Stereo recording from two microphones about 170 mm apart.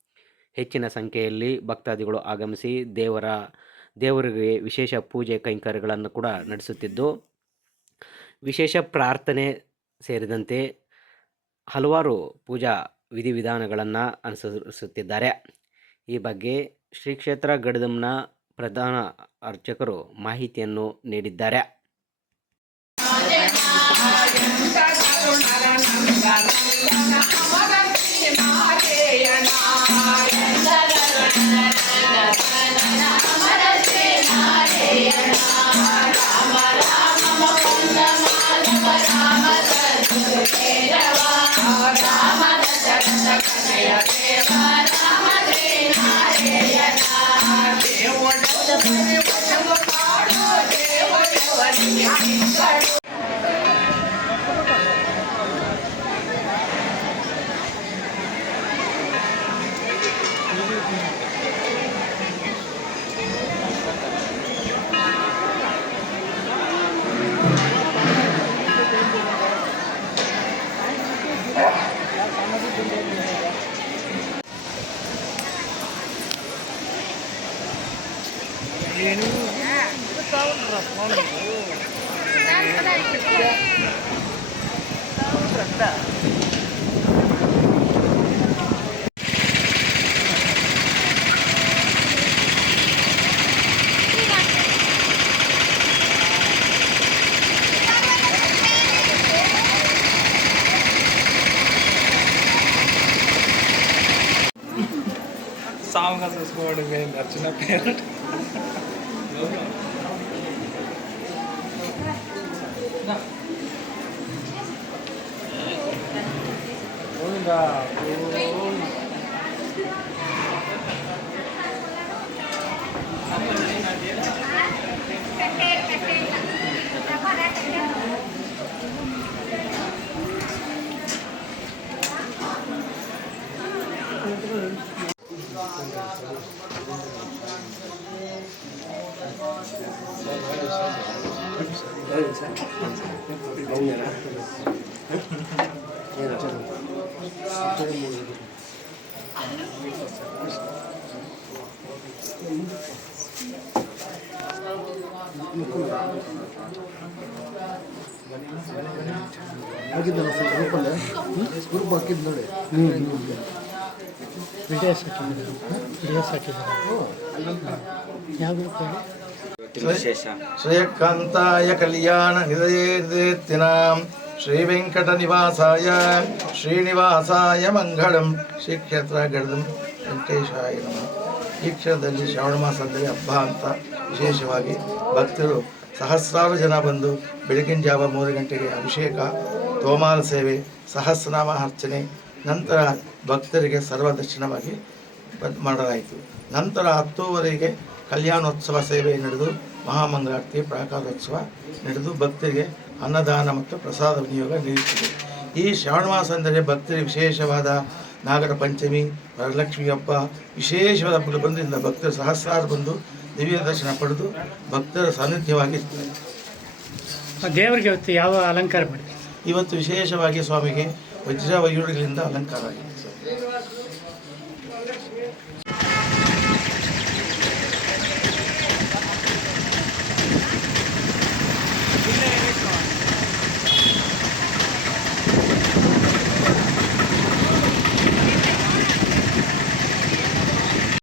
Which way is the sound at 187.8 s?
10° right (ahead or behind).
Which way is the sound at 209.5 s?
10° right (ahead or behind).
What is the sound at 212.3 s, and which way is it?
A man's voice, 35° right (ahead or behind).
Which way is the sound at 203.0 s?
10° right (ahead or behind).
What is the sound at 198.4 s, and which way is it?
Speech, 10° right (ahead or behind).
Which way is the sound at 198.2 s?
35° right (ahead or behind).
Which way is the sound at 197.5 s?
10° right (ahead or behind).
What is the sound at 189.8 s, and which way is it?
A man's voice, 10° right (ahead or behind).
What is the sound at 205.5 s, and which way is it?
Speech, 35° right (ahead or behind).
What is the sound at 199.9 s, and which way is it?
Speech, 10° right (ahead or behind).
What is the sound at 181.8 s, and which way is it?
A man's voice, 10° right (ahead or behind).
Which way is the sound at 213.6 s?
10° right (ahead or behind).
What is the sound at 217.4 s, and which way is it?
Speech, 10° left (ahead or behind).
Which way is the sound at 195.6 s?
10° right (ahead or behind).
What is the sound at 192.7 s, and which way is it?
A man's voice, 10° right (ahead or behind).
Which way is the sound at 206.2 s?
10° right (ahead or behind).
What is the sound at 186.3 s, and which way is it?
A man's voice, 10° right (ahead or behind).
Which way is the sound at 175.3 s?
5° right (ahead or behind).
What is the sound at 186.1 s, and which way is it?
A man's voice, 35° right (ahead or behind).